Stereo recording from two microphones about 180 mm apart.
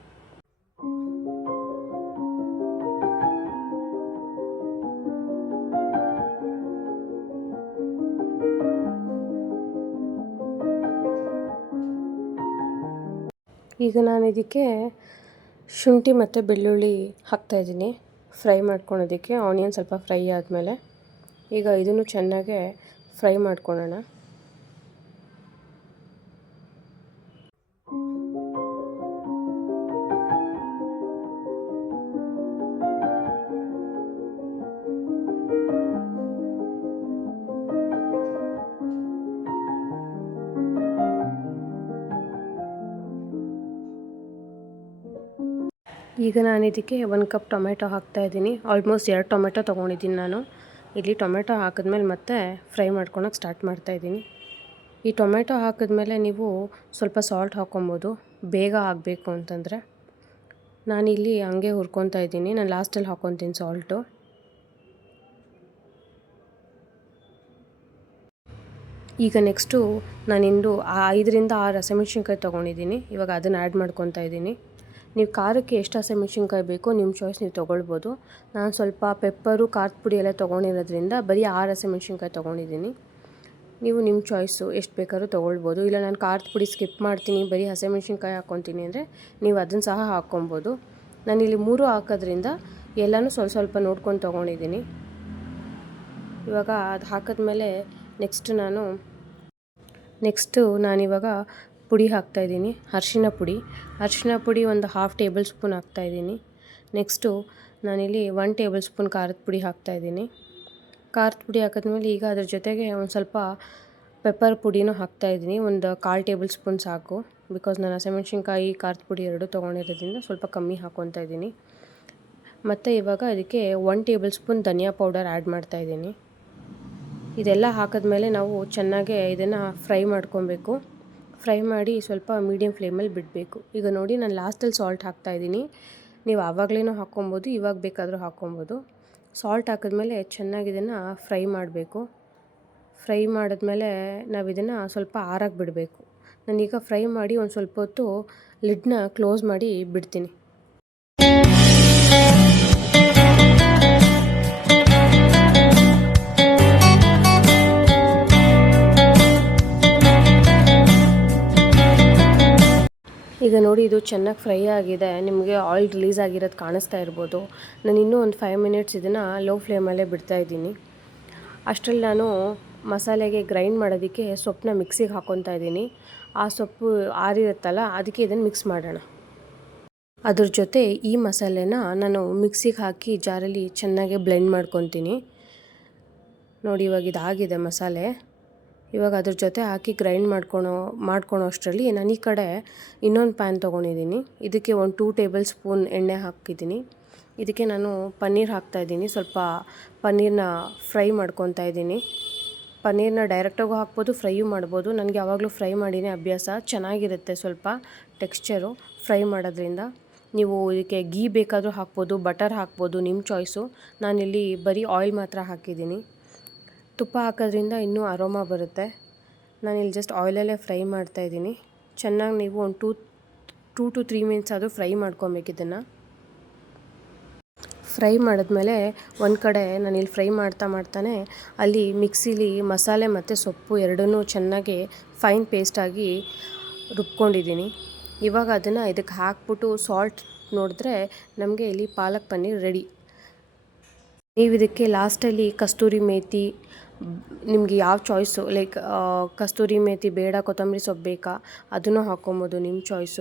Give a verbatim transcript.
ಈಗ ನಾನು ಇದಕ್ಕೆ ಶುಂಠಿ ಮತ್ತು ಬೆಳ್ಳುಳ್ಳಿ ಹಾಕ್ತಾಯಿದ್ದೀನಿ ಫ್ರೈ ಮಾಡ್ಕೊಳೋದಕ್ಕೆ. ಆನಿಯನ್ ಸ್ವಲ್ಪ ಫ್ರೈ ಆದಮೇಲೆ ಈಗ ಇದನ್ನು ಚೆನ್ನಾಗೆ ಫ್ರೈ ಮಾಡ್ಕೊಳ್ಳೋಣ. ಈಗ ನಾನು ಇದಕ್ಕೆ ಒಂದು ಕಪ್ ಟೊಮೆಟೊ ಹಾಕ್ತಾಯಿದ್ದೀನಿ. ಆಲ್ಮೋಸ್ಟ್ ಎರಡು ಟೊಮೆಟೊ ತೊಗೊಂಡಿದ್ದೀನಿ ನಾನು. ಇಲ್ಲಿ ಟೊಮೆಟೊ ಹಾಕಿದ್ಮೇಲೆ ಮತ್ತೆ ಫ್ರೈ ಮಾಡ್ಕೊಳಕ್ಕೆ ಸ್ಟಾರ್ಟ್ ಮಾಡ್ತಾಯಿದ್ದೀನಿ. ಈ ಟೊಮೆಟೊ ಹಾಕಿದ್ಮೇಲೆ ನೀವು ಸ್ವಲ್ಪ ಸಾಲ್ಟ್ ಹಾಕ್ಕೊಬೋದು ಬೇಗ ಆಗಬೇಕು ಅಂತಂದರೆ. ನಾನಿಲ್ಲಿ ಹಂಗೆ ಹುರ್ಕೊತಾ ಇದ್ದೀನಿ. ನಾನು ಲಾಸ್ಟಲ್ಲಿ ಹಾಕ್ಕೊತೀನಿ ಸಾಲ್ಟು. ಈಗ ನೆಕ್ಸ್ಟು ನಾನಿಂದು ಐದರಿಂದ ಆರು ಹಸಿಮೆಣ್ಸಿನ್ಕಾಯಿ ತೊಗೊಂಡಿದ್ದೀನಿ. ಇವಾಗ ಅದನ್ನು ಆ್ಯಡ್ ಮಾಡ್ಕೊತಾ ಇದ್ದೀನಿ. ನೀವು ಖಾರಕ್ಕೆ ಎಷ್ಟು ಹಸಿಮೆಣ್ಸಿನ್ಕಾಯಿ ಬೇಕೋ ನಿಮ್ಮ ಚಾಯ್ಸ್ ನೀವು ತೊಗೊಳ್ಬೋದು. ನಾನು ಸ್ವಲ್ಪ ಪೆಪ್ಪರು ಖಾರದ ಪುಡಿ ಎಲ್ಲ ತೊಗೊಂಡಿರೋದ್ರಿಂದ ಬರೀ ಆರು ಹಸಿಮೆಣ್ಸಿನ್ಕಾಯಿ ತೊಗೊಂಡಿದ್ದೀನಿ. ನೀವು ನಿಮ್ಮ ಚಾಯ್ಸು ಎಷ್ಟು ಬೇಕಾದ್ರೂ ತೊಗೊಳ್ಬೋದು. ಇಲ್ಲ ನಾನು ಖಾರದ ಪುಡಿ ಸ್ಕಿಪ್ ಮಾಡ್ತೀನಿ ಬರೀ ಹಸಿಮೆಣ್ಸಿನ್ಕಾಯಿ ಹಾಕ್ಕೊತೀನಿ ಅಂದರೆ ನೀವು ಅದನ್ನು ಸಹ ಹಾಕ್ಕೊಬೋದು. ನಾನಿಲ್ಲಿ ಮೂರು ಹಾಕೋದ್ರಿಂದ ಎಲ್ಲನೂ ಸ್ವಲ್ಪ ಸ್ವಲ್ಪ ನೋಡ್ಕೊಂಡು ತೊಗೊಂಡಿದ್ದೀನಿ. ಇವಾಗ ಅದು ಹಾಕಿದ್ಮೇಲೆ ನೆಕ್ಸ್ಟ್ ನಾನು ನೆಕ್ಸ್ಟು ನಾನಿವಾಗ ಪುಡಿ ಹಾಕ್ತಾಯಿದ್ದೀನಿ. ಅರಿಶಿನ ಪುಡಿ ಅರಿಶಿನ ಪುಡಿ ಒಂದು ಹಾಫ್ ಟೇಬಲ್ ಸ್ಪೂನ್ ಹಾಕ್ತಾಯಿದ್ದೀನಿ. ನೆಕ್ಸ್ಟು ನಾನಿಲ್ಲಿ ಒನ್ ಟೇಬಲ್ ಸ್ಪೂನ್ ಖಾರದ ಪುಡಿ ಹಾಕ್ತಾಯಿದ್ದೀನಿ. ಖಾರದ ಪುಡಿ ಹಾಕಿದ್ಮೇಲೆ ಈಗ ಅದ್ರ ಜೊತೆಗೆ ಒಂದು ಸ್ವಲ್ಪ ಪೆಪ್ಪರ್ ಪುಡಿನೂ ಹಾಕ್ತಾಯಿದ್ದೀನಿ. ಒಂದು ಕಾಲು ಟೇಬಲ್ ಸ್ಪೂನ್ ಸಾಕು. ಬಿಕಾಸ್ ನಾನು ಹಸಿಮೆಣ್ಸಿನ್ಕಾಯಿ ಖಾರದ ಪುಡಿ ಎರಡು ತೊಗೊಂಡಿರೋದ್ರಿಂದ ಸ್ವಲ್ಪ ಕಮ್ಮಿ ಹಾಕ್ಕೊತಾ ಇದ್ದೀನಿ. ಮತ್ತು ಇವಾಗ ಅದಕ್ಕೆ ಒನ್ ಟೇಬಲ್ ಸ್ಪೂನ್ ಧನಿಯಾ ಪೌಡರ್ ಆ್ಯಡ್ ಮಾಡ್ತಾಯಿದ್ದೀನಿ. ಇದೆಲ್ಲ ಹಾಕಿದ್ಮೇಲೆ ನಾವು ಚೆನ್ನಾಗೆ ಇದನ್ನು ಫ್ರೈ ಮಾಡ್ಕೊಬೇಕು. ಫ್ರೈ ಮಾಡಿ ಸ್ವಲ್ಪ ಮೀಡಿಯಮ್ ಫ್ಲೇಮಲ್ಲಿ ಬಿಡಬೇಕು. ಈಗ ನೋಡಿ ನಾನು ಲಾಸ್ಟಲ್ಲಿ ಸಾಲ್ಟ್ ಹಾಕ್ತಾಯಿದ್ದೀನಿ. ನೀವು ಆವಾಗಲೇ ಹಾಕ್ಕೊಬೋದು, ಇವಾಗ ಬೇಕಾದರೂ ಹಾಕ್ಕೊಬೋದು. ಸಾಲ್ಟ್ ಹಾಕಿದ್ಮೇಲೆ ಚೆನ್ನಾಗಿ ಇದನ್ನು ಫ್ರೈ ಮಾಡಬೇಕು. ಫ್ರೈ ಮಾಡಿದ್ಮೇಲೆ ನಾವು ಇದನ್ನು ಸ್ವಲ್ಪ ಆರಕ್ಕೆ ಬಿಡಬೇಕು. ನಾನೀಗ ಫ್ರೈ ಮಾಡಿ ಒಂದು ಸ್ವಲ್ಪ ಹೊತ್ತು ಲಿಡ್ನ ಕ್ಲೋಸ್ ಮಾಡಿ ಬಿಡ್ತೀನಿ. ಈಗ ನೋಡಿ ಇದು ಚೆನ್ನಾಗಿ ಫ್ರೈ ಆಗಿದೆ. ನಿಮಗೆ ಆಯಿಲ್ ರಿಲೀಸ್ ಆಗಿರೋದು ಕಾಣಿಸ್ತಾ ಇರ್ಬೋದು. ನಾನು ಇನ್ನೂ ಒಂದು ಫೈವ್ ಮಿನಿಟ್ಸ್ ಇದನ್ನು ಲೋ ಫ್ಲೇಮಲ್ಲೇ ಬಿಡ್ತಾಯಿದ್ದೀನಿ. ಅಷ್ಟರಲ್ಲಿ ನಾನು ಮಸಾಲೆಗೆ ಗ್ರೈಂಡ್ ಮಾಡೋದಕ್ಕೆ ಸೊಪ್ಪನ್ನ ಮಿಕ್ಸಿಗೆ ಹಾಕ್ಕೊತಾ ಇದ್ದೀನಿ. ಆ ಸೊಪ್ಪು ಆರಿರುತ್ತಲ್ಲ ಅದಕ್ಕೆ ಇದನ್ನು ಮಿಕ್ಸ್ ಮಾಡೋಣ. ಅದ್ರ ಜೊತೆ ಈ ಮಸಾಲೆನ ನಾನು ಮಿಕ್ಸಿಗೆ ಹಾಕಿ ಜಾರಲ್ಲಿ ಚೆನ್ನಾಗಿ ಬ್ಲೆಂಡ್ ಮಾಡ್ಕೊತೀನಿ. ನೋಡಿ ಇವಾಗ ಇದಾಗಿದೆ ಮಸಾಲೆ. ಇವಾಗ ಅದ್ರ ಜೊತೆ ಹಾಕಿ ಗ್ರೈಂಡ್ ಮಾಡ್ಕೊಳೋ ಮಾಡ್ಕೊಳೋ ಅಷ್ಟರಲ್ಲಿ ನಾನು ಈ ಕಡೆ ಇನ್ನೊಂದು ಪ್ಯಾನ್ ತೊಗೊಂಡಿದ್ದೀನಿ. ಇದಕ್ಕೆ ಒಂದು ಟೂ ಟೇಬಲ್ ಸ್ಪೂನ್ ಎಣ್ಣೆ ಹಾಕಿದ್ದೀನಿ. ಇದಕ್ಕೆ ನಾನು ಪನ್ನೀರ್ ಹಾಕ್ತಾಯಿದ್ದೀನಿ. ಸ್ವಲ್ಪ ಪನ್ನೀರನ್ನ ಫ್ರೈ ಮಾಡ್ಕೊತಾ ಇದ್ದೀನಿ. ಪನ್ನೀರನ್ನ ಡೈರೆಕ್ಟಾಗೂ ಹಾಕ್ಬೋದು, ಫ್ರೈಯೂ ಮಾಡ್ಬೋದು. ನನಗೆ ಯಾವಾಗಲೂ ಫ್ರೈ ಮಾಡಿನೇ ಅಭ್ಯಾಸ. ಚೆನ್ನಾಗಿರುತ್ತೆ ಸ್ವಲ್ಪ ಟೆಕ್ಸ್ಚರು ಫ್ರೈ ಮಾಡೋದ್ರಿಂದ. ನೀವು ಇದಕ್ಕೆ ಗೀ ಬೇಕಾದರೂ ಹಾಕ್ಬೋದು, ಬಟರ್ ಹಾಕ್ಬೋದು, ನಿಮ್ಮ ಚಾಯ್ಸು. ನಾನಿಲ್ಲಿ ಬರೀ ಆಯಿಲ್ ಮಾತ್ರ ಹಾಕಿದ್ದೀನಿ. ತುಪ್ಪ ಹಾಕೋದ್ರಿಂದ ಇನ್ನೂ ಅರೋಮಾ ಬರುತ್ತೆ. ನಾನಿಲ್ಲಿ ಜಸ್ಟ್ ಆಯಿಲಲ್ಲೇ ಫ್ರೈ ಮಾಡ್ತಾಯಿದ್ದೀನಿ. ಚೆನ್ನಾಗಿ ನೀವು ಒಂದು two two to three minutes ಆದರೂ ಫ್ರೈ ಮಾಡ್ಕೊಬೇಕು. ಇದನ್ನು ಫ್ರೈ ಮಾಡಿದ್ಮೇಲೆ ಒಂದು ಕಡೆ ನಾನಿಲ್ಲಿ ಫ್ರೈ ಮಾಡ್ತಾ ಮಾಡ್ತಾನೆ ಅಲ್ಲಿ ಮಿಕ್ಸಿಲಿ ಮಸಾಲೆ ಮತ್ತು ಸೊಪ್ಪು ಎರಡನ್ನೂ ಚೆನ್ನಾಗಿ ಫೈನ್ ಪೇಸ್ಟಾಗಿ ರುಬ್ಕೊಂಡಿದ್ದೀನಿ. ಇವಾಗ ಅದನ್ನು ಇದಕ್ಕೆ ಹಾಕ್ಬಿಟ್ಟು ಸಾಲ್ಟ್ ನೋಡಿದ್ರೆ ನಮಗೆ ಇಲ್ಲಿ ಪಾಲಕ್ ಪನ್ನೀರ್ ರೆಡಿ. ನೀವು ಇದಕ್ಕೆ ಲಾಸ್ಟಲ್ಲಿ ಕಸ್ತೂರಿ ಮೇಥಿ ನಿಮಗೆ ಯಾವ ಚಾಯ್ಸು, ಲೈಕ್ ಕಸ್ತೂರಿ ಮೇಥಿ ಬೇಡ, ಕೊತ್ತಂಬರಿ ಸೊಪ್ಪು ಬೇಕಾ ಅದನ್ನು ಹಾಕ್ಕೊಬೋದು, ನಿಮ್ಮ ಚಾಯ್ಸು.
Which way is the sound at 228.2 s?
15° right (ahead or behind).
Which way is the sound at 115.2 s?
15° right (ahead or behind).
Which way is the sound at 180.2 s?
15° right (ahead or behind).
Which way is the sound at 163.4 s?
15° right (ahead or behind).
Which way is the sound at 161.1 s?
Centre (ahead or behind).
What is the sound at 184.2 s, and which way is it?
Speech, 20° right (ahead or behind).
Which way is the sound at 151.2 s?
Centre (ahead or behind).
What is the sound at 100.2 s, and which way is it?
A woman's voice, 15° right (ahead or behind).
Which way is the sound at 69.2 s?
15° right (ahead or behind).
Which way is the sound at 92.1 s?
15° right (ahead or behind).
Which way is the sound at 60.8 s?
20° right (ahead or behind).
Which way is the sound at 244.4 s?
10° right (ahead or behind).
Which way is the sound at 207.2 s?
10° right (ahead or behind).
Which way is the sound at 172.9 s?
10° right (ahead or behind).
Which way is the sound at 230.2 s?
15° right (ahead or behind).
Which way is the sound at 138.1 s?
10° right (ahead or behind).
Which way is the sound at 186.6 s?
20° right (ahead or behind).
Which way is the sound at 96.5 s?
10° right (ahead or behind).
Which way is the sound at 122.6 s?
15° right (ahead or behind).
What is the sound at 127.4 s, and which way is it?
A woman's voice, 15° right (ahead or behind).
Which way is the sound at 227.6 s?
20° right (ahead or behind).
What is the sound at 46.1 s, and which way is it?
A woman's voice, 15° right (ahead or behind).